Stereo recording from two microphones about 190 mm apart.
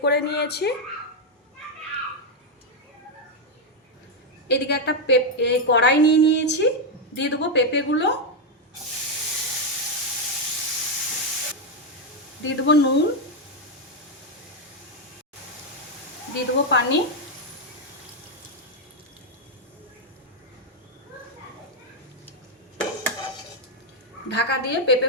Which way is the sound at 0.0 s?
60° left (ahead or behind).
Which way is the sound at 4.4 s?
65° left (ahead or behind).